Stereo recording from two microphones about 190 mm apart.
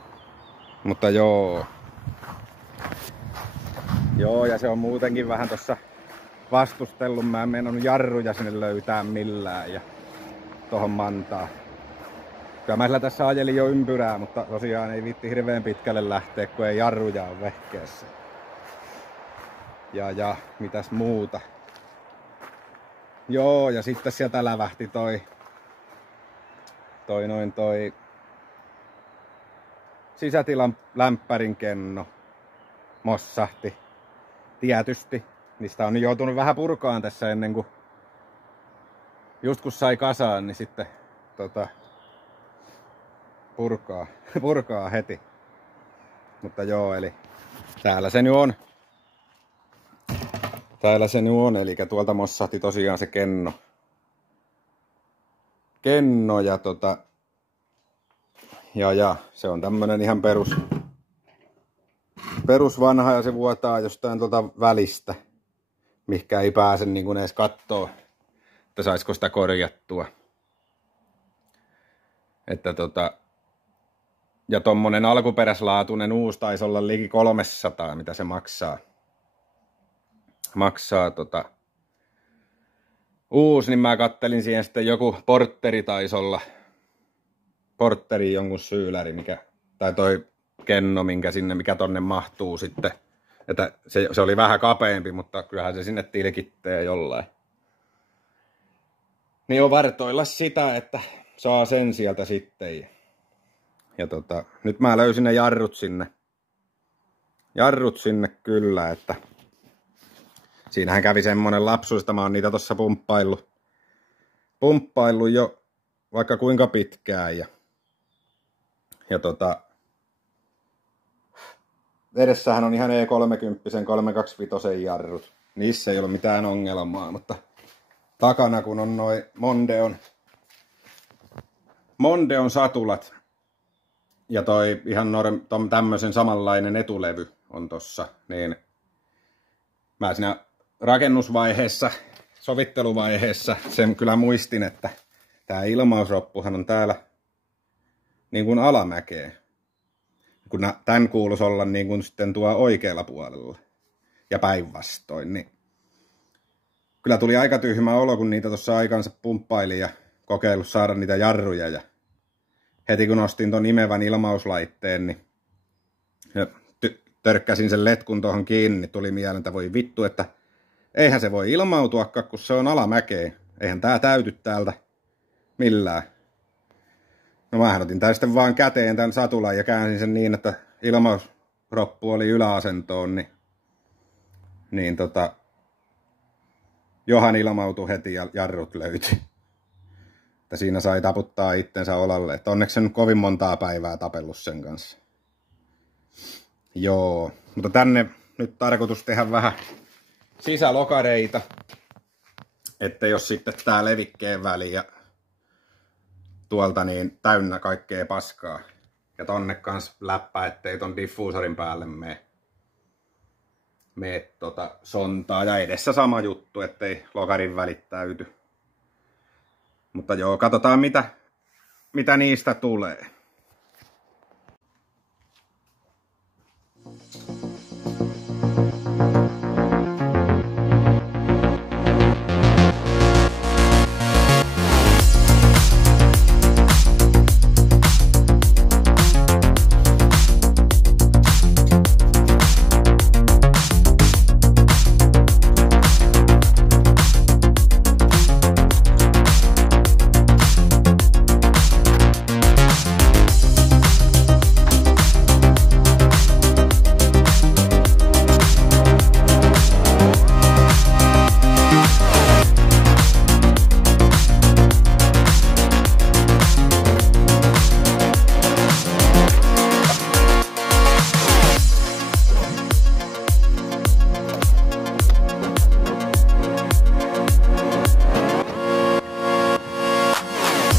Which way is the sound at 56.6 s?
30° left (ahead or behind).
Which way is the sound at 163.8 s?
15° left (ahead or behind).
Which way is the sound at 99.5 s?
25° left (ahead or behind).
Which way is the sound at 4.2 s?
10° left (ahead or behind).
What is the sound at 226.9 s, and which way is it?
Music, centre (ahead or behind).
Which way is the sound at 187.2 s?
15° left (ahead or behind).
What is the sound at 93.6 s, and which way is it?
Speech, 5° left (ahead or behind).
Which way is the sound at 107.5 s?
15° left (ahead or behind).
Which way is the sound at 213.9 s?
15° left (ahead or behind).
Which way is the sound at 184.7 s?
10° left (ahead or behind).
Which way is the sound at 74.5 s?
10° left (ahead or behind).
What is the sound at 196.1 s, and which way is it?
Speech, 20° left (ahead or behind).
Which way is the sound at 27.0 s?
Centre (ahead or behind).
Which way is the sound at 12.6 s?
10° right (ahead or behind).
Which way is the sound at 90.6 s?
5° left (ahead or behind).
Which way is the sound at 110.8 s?
15° left (ahead or behind).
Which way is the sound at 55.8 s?
15° left (ahead or behind).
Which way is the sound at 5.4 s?
5° right (ahead or behind).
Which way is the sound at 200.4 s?
30° left (ahead or behind).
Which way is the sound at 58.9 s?
15° left (ahead or behind).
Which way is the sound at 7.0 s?
10° right (ahead or behind).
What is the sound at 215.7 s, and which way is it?
Speech, centre (ahead or behind).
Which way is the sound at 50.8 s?
35° left (ahead or behind).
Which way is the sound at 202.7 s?
20° left (ahead or behind).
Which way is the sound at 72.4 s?
5° left (ahead or behind).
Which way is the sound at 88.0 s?
25° left (ahead or behind).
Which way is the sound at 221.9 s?
10° left (ahead or behind).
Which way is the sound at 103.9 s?
5° left (ahead or behind).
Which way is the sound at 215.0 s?
30° left (ahead or behind).